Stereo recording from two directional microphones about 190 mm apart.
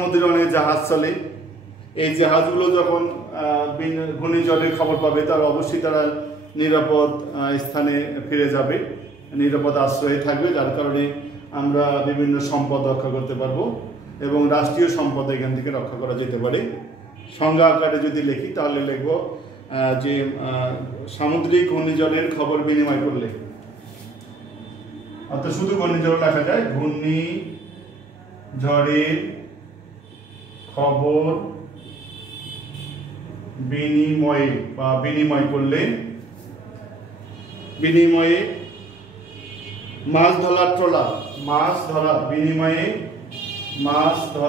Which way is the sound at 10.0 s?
20° left (ahead or behind).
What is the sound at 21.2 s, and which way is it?
A man's voice, 30° left (ahead or behind).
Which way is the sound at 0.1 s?
10° left (ahead or behind).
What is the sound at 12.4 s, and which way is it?
A man's voice, 20° left (ahead or behind).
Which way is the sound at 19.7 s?
30° left (ahead or behind).